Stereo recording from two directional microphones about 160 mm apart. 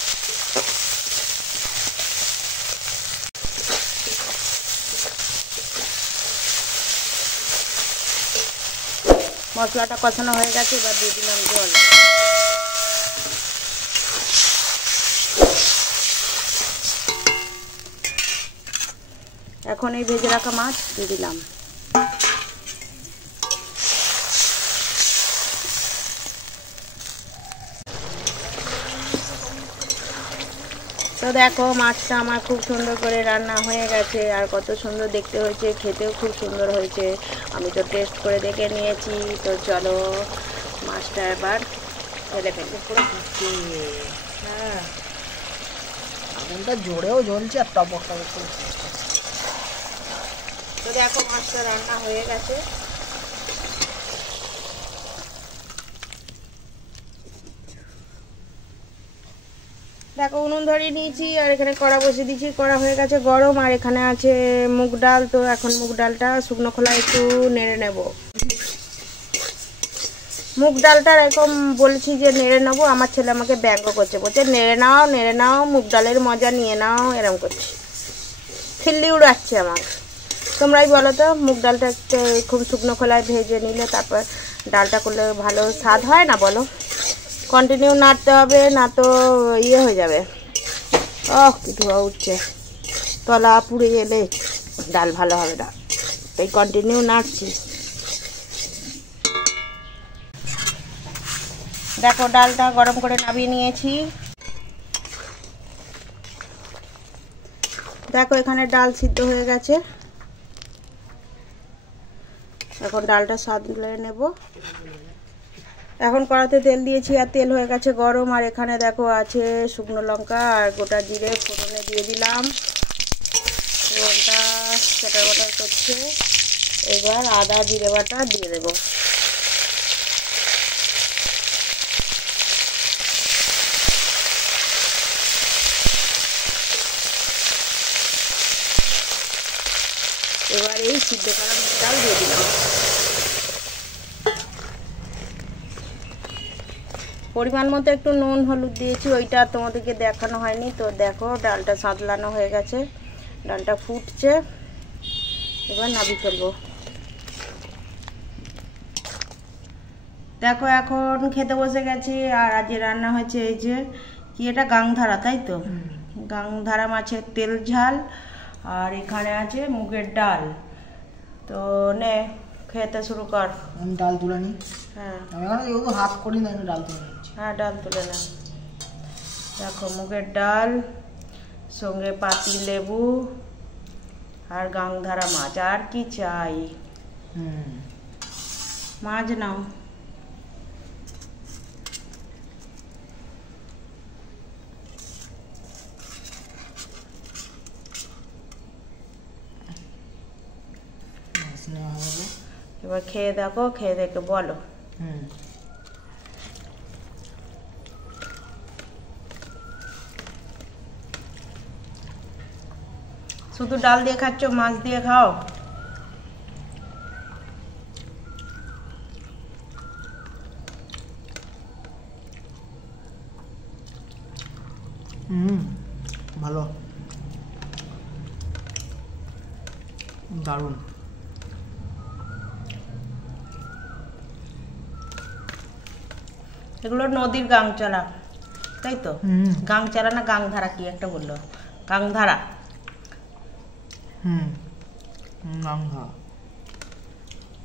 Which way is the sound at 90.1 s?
20° left (ahead or behind).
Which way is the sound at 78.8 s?
15° left (ahead or behind).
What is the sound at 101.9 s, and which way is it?
Speech, 10° left (ahead or behind).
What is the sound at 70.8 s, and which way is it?
Speech, 15° left (ahead or behind).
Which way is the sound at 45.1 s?
10° right (ahead or behind).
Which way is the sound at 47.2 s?
5° right (ahead or behind).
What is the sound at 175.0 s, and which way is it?
Speech, centre (ahead or behind).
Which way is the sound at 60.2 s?
15° left (ahead or behind).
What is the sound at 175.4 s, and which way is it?
A woman's voice, 10° right (ahead or behind).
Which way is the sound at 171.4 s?
10° left (ahead or behind).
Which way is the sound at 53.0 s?
20° right (ahead or behind).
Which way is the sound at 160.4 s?
5° left (ahead or behind).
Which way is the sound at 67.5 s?
15° left (ahead or behind).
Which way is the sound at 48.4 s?
20° right (ahead or behind).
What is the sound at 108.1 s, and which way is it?
Speech, 20° left (ahead or behind).